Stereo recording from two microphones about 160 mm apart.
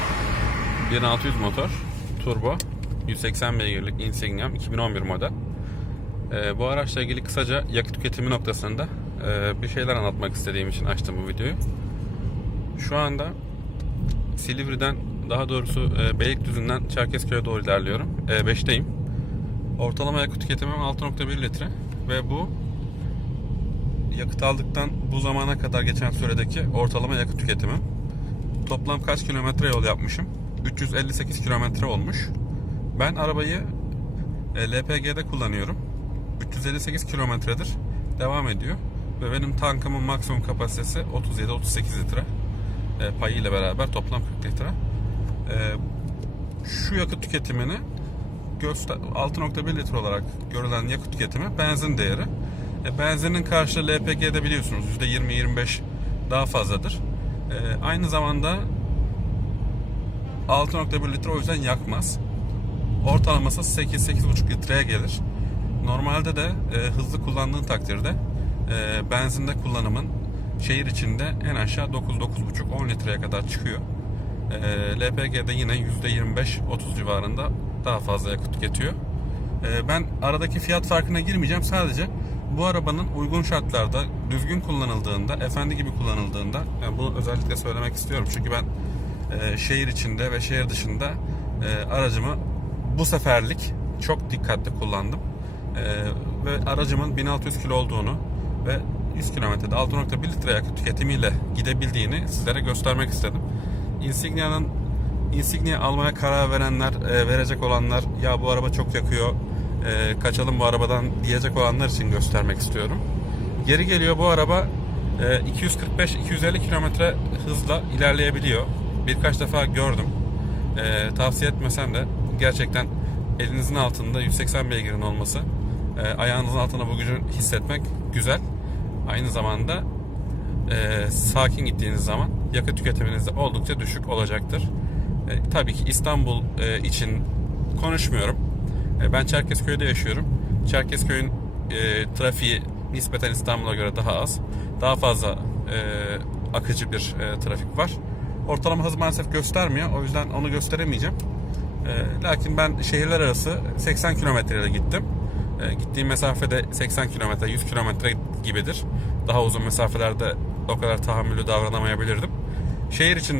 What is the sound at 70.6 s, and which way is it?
Speech, 10° right (ahead or behind).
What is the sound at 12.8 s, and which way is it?
Speech, 15° right (ahead or behind).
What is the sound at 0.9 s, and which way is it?
A man's voice, 5° right (ahead or behind).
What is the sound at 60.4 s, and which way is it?
Speech, 15° right (ahead or behind).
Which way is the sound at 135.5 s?
10° right (ahead or behind).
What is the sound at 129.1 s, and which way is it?
Speech, 10° right (ahead or behind).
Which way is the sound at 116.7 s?
10° right (ahead or behind).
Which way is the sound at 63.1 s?
15° right (ahead or behind).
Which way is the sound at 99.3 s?
20° right (ahead or behind).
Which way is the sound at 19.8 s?
20° right (ahead or behind).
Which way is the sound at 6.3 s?
5° right (ahead or behind).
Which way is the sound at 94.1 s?
20° right (ahead or behind).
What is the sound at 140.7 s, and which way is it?
Speech, 10° right (ahead or behind).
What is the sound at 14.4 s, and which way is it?
A man's voice, 10° right (ahead or behind).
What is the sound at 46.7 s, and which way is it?
Speech, 20° right (ahead or behind).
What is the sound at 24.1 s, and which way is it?
Speech, 25° right (ahead or behind).